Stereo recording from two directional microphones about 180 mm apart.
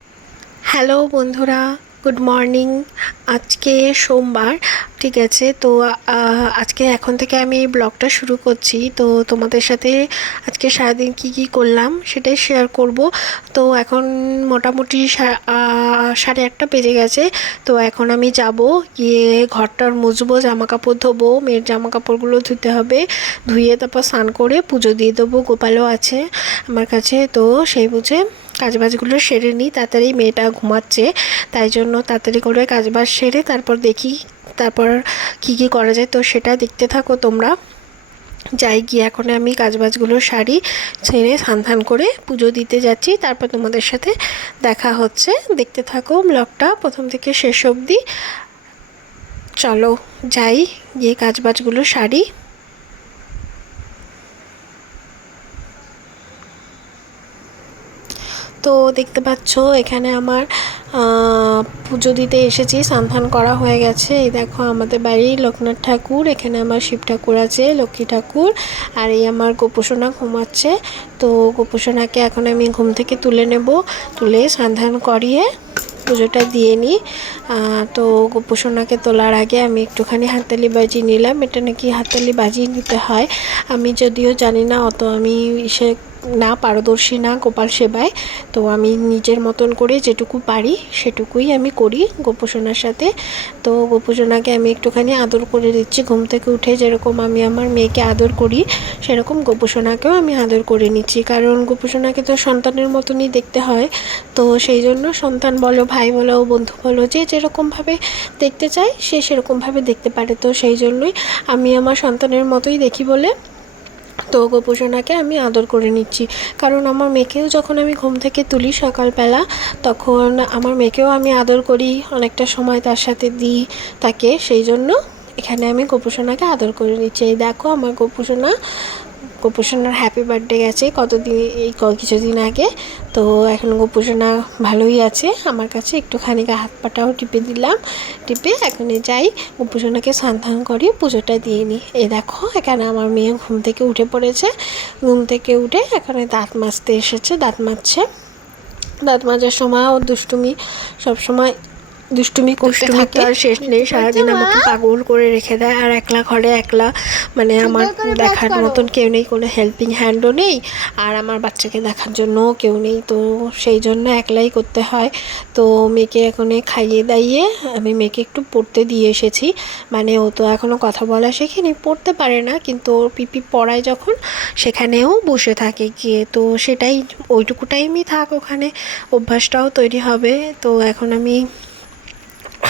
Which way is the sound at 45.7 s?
45° right (ahead or behind).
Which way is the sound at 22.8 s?
40° right (ahead or behind).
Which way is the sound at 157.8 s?
20° right (ahead or behind).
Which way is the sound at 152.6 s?
45° right (ahead or behind).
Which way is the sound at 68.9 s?
40° right (ahead or behind).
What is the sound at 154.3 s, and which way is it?
Speech, 20° right (ahead or behind).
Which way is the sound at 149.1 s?
30° right (ahead or behind).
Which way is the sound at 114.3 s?
30° right (ahead or behind).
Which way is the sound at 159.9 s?
40° right (ahead or behind).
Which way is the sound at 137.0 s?
30° right (ahead or behind).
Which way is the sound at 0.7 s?
45° right (ahead or behind).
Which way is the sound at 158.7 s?
40° right (ahead or behind).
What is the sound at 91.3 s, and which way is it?
Speech, 35° right (ahead or behind).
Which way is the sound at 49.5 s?
45° right (ahead or behind).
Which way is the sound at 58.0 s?
35° right (ahead or behind).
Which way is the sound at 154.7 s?
45° right (ahead or behind).